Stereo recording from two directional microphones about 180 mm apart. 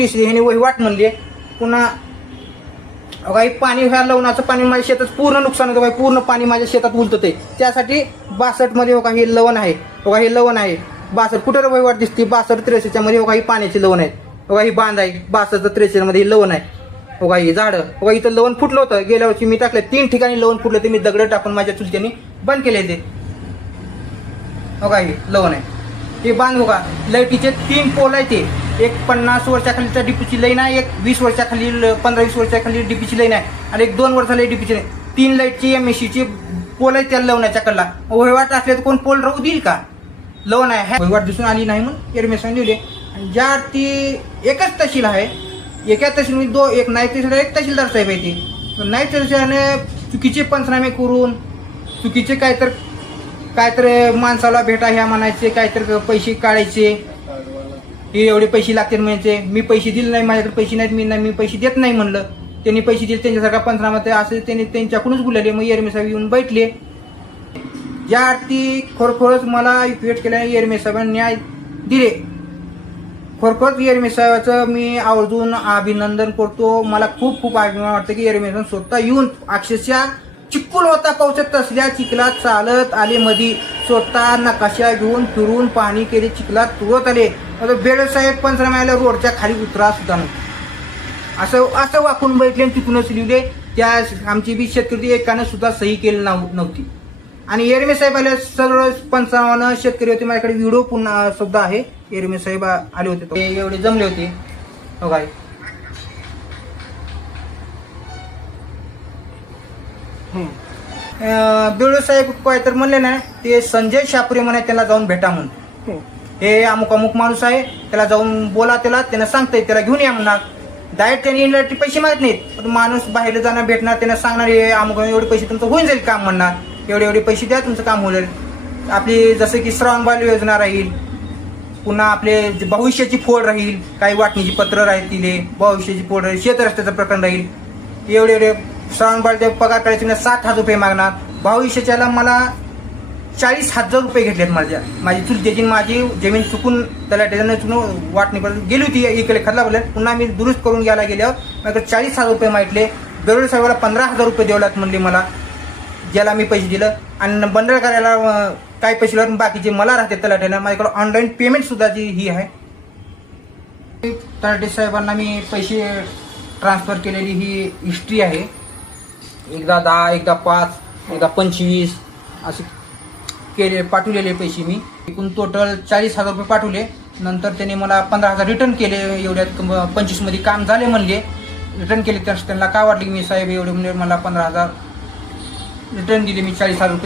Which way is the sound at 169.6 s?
15° left (ahead or behind).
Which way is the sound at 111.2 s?
5° right (ahead or behind).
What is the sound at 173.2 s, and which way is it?
Speech, 10° left (ahead or behind).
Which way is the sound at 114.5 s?
20° right (ahead or behind).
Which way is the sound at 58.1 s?
Centre (ahead or behind).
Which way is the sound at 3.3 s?
Centre (ahead or behind).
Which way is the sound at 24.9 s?
Centre (ahead or behind).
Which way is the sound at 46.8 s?
Centre (ahead or behind).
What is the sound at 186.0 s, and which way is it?
Speech, centre (ahead or behind).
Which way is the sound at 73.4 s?
5° right (ahead or behind).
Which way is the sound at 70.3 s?
Centre (ahead or behind).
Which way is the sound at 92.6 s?
5° right (ahead or behind).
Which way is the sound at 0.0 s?
20° left (ahead or behind).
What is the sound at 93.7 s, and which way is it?
Speech, centre (ahead or behind).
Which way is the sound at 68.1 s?
Centre (ahead or behind).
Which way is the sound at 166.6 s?
Centre (ahead or behind).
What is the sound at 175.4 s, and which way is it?
Speech, centre (ahead or behind).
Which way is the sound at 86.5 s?
Centre (ahead or behind).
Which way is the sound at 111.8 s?
20° right (ahead or behind).